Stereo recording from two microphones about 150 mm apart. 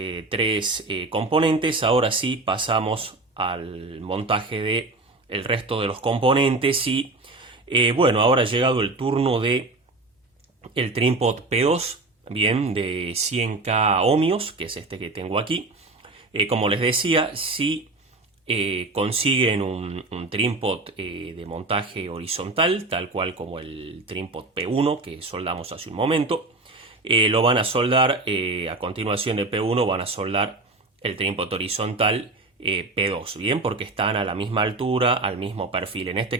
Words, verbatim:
eh, tres eh, componentes. Ahora sí pasamos al montaje de el resto de los componentes y eh, bueno, ahora ha llegado el turno de el Trimpod P dos, bien, de cien K ohmios, que es este que tengo aquí. Eh, como les decía, si eh, consiguen un, un Trimpod eh, de montaje horizontal, tal cual como el Trimpod P uno que soldamos hace un momento, eh, lo van a soldar, eh, a continuación de P uno van a soldar el Trimpod horizontal Eh, P dos, bien, porque están a la misma altura, al mismo perfil. En este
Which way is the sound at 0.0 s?
35° right (ahead or behind).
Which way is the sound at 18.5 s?
40° right (ahead or behind).